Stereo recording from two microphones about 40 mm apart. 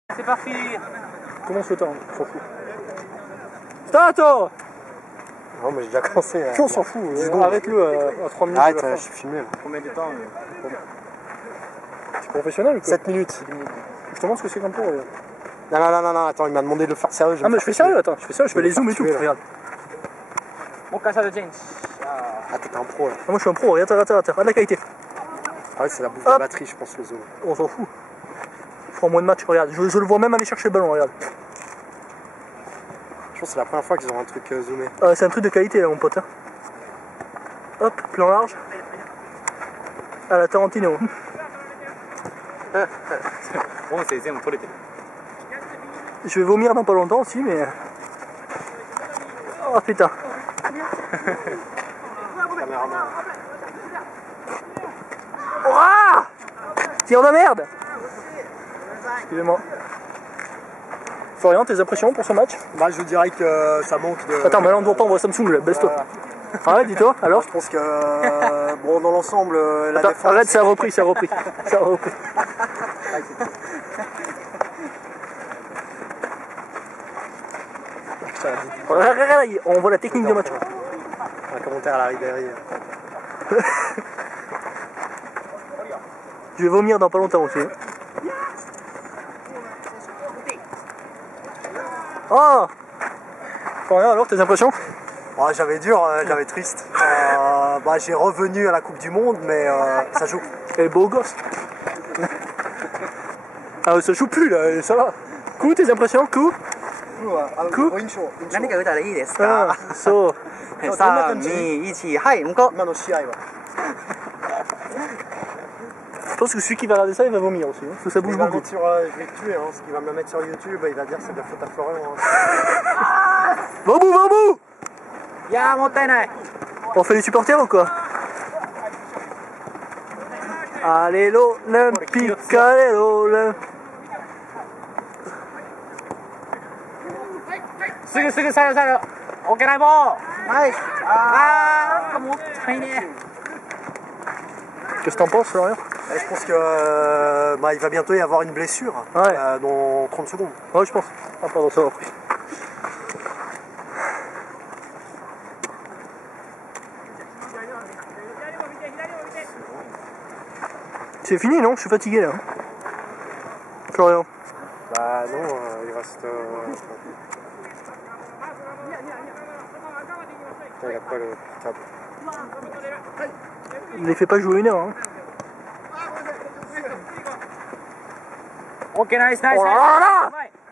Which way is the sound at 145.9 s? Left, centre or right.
Centre.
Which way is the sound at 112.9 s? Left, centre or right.
Centre.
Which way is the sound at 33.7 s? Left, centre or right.
Centre.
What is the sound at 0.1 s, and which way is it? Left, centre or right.
Speech, left.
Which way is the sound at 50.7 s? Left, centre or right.
Centre.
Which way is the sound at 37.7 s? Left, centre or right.
Centre.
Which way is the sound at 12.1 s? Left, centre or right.
Centre.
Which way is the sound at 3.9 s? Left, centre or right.
Centre.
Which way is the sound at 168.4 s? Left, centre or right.
Centre.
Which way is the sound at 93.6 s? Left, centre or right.
Centre.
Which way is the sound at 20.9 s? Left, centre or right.
Centre.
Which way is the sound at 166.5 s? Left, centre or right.
Centre.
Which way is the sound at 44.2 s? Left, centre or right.
Centre.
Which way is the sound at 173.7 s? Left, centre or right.
Centre.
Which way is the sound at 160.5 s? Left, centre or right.
Centre.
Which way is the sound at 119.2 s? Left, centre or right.
Centre.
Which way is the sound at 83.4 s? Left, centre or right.
Centre.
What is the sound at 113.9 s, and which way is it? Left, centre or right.
Speech, centre.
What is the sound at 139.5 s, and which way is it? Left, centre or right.
Speech, left.